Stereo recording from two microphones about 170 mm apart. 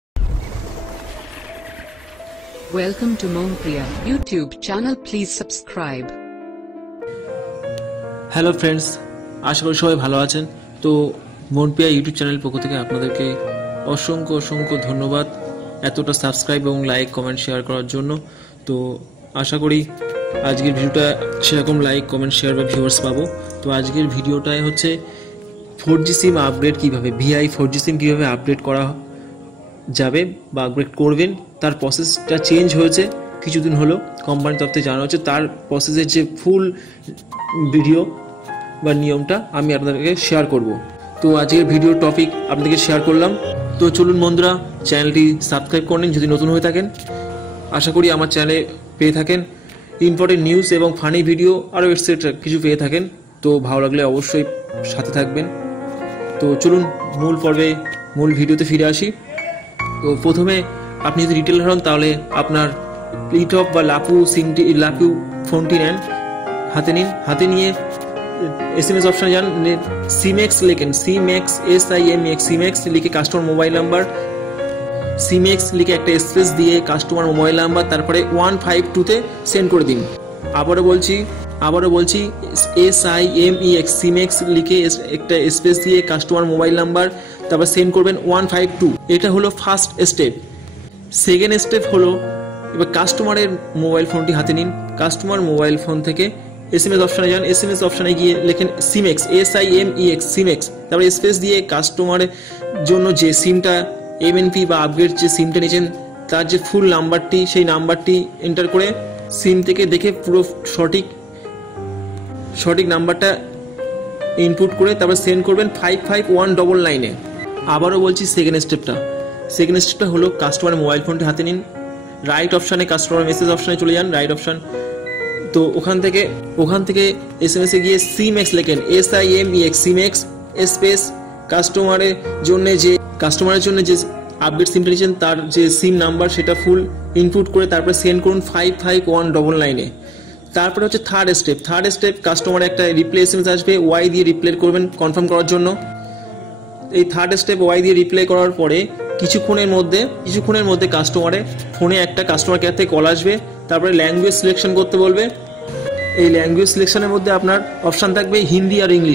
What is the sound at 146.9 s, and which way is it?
Speech, 15° right (ahead or behind).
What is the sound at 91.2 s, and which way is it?
A man's voice, 20° right (ahead or behind).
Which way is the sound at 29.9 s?
10° right (ahead or behind).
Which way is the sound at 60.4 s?
15° right (ahead or behind).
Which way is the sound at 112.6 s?
20° right (ahead or behind).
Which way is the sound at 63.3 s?
15° right (ahead or behind).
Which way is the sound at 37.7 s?
5° right (ahead or behind).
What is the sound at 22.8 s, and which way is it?
Speech, 30° right (ahead or behind).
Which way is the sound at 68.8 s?
10° right (ahead or behind).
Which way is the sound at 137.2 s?
15° right (ahead or behind).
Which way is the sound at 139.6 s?
25° right (ahead or behind).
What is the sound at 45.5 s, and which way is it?
A man's voice, 15° right (ahead or behind).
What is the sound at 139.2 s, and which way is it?
Speech, 10° right (ahead or behind).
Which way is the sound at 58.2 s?
10° right (ahead or behind).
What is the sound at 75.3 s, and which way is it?
A woman's voice, 15° right (ahead or behind).